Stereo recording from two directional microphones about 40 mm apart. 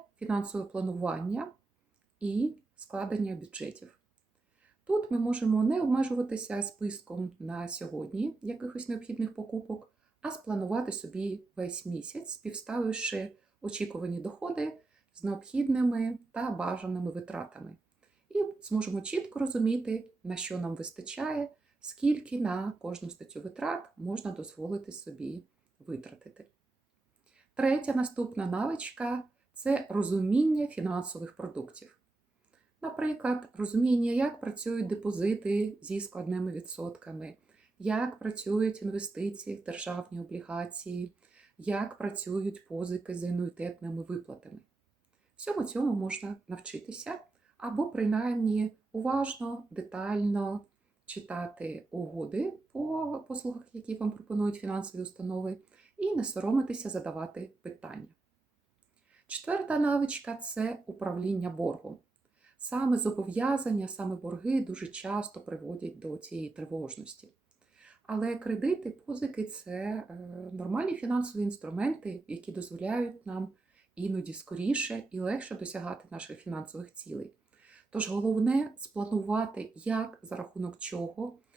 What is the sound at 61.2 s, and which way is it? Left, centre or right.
Speech, right.